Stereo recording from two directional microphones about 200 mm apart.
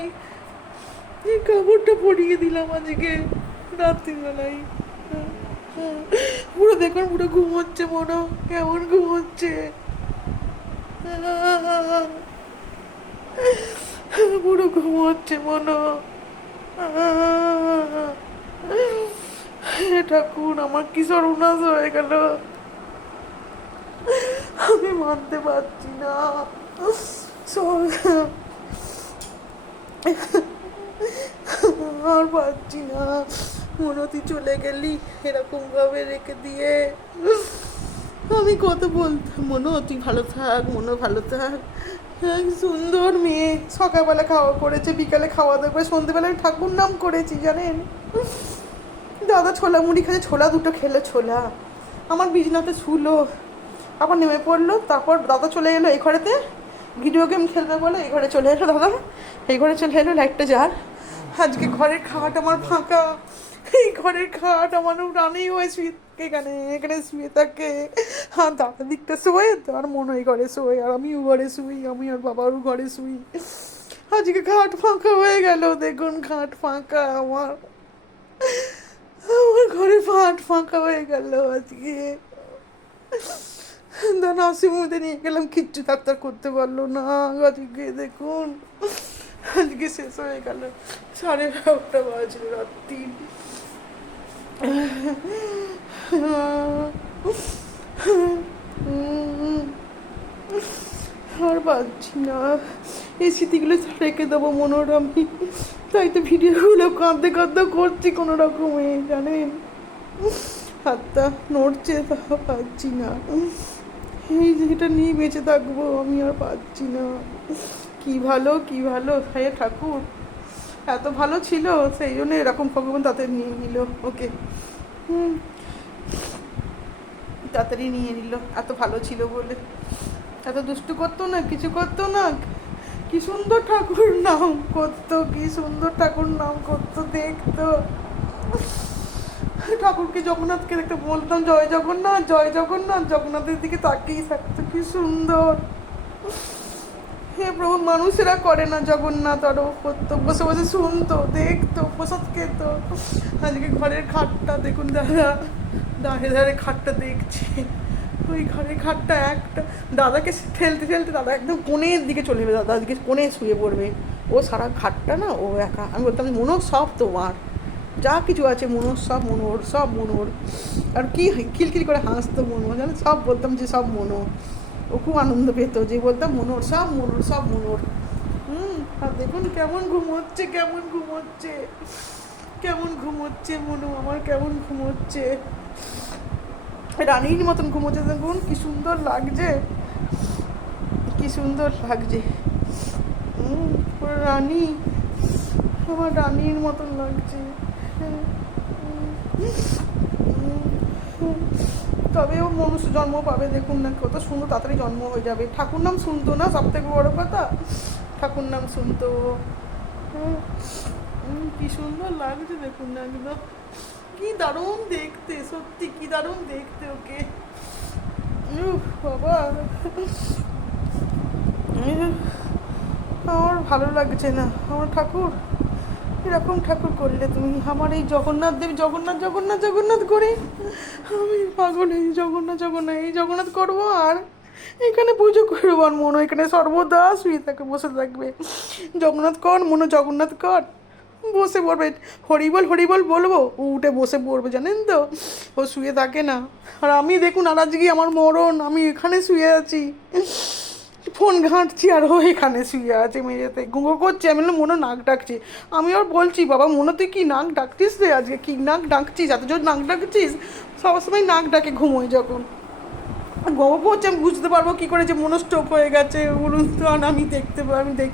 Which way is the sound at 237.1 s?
25° left (ahead or behind).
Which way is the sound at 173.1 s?
Centre (ahead or behind).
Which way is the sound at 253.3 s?
25° left (ahead or behind).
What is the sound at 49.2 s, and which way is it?
A woman's voice, 15° left (ahead or behind).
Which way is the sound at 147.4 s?
10° left (ahead or behind).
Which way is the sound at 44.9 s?
15° left (ahead or behind).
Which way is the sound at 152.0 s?
15° left (ahead or behind).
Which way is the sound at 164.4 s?
5° left (ahead or behind).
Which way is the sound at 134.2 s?
10° left (ahead or behind).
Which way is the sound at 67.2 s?
Centre (ahead or behind).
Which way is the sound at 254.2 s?
Centre (ahead or behind).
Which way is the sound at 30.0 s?
15° left (ahead or behind).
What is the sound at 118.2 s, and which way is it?
A woman's voice, 10° left (ahead or behind).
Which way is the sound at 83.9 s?
15° left (ahead or behind).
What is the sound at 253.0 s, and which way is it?
Speech, 15° left (ahead or behind).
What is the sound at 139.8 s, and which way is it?
A man's voice, 5° left (ahead or behind).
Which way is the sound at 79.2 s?
15° left (ahead or behind).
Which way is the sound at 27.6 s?
15° left (ahead or behind).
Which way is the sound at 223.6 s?
10° left (ahead or behind).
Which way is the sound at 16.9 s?
10° left (ahead or behind).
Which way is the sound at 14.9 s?
5° left (ahead or behind).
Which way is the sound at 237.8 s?
5° left (ahead or behind).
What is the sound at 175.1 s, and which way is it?
A woman's voice, 5° left (ahead or behind).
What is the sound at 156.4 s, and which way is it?
A woman's voice, 10° left (ahead or behind).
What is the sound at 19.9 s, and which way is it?
Speech, 25° left (ahead or behind).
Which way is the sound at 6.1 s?
5° left (ahead or behind).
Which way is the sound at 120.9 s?
5° left (ahead or behind).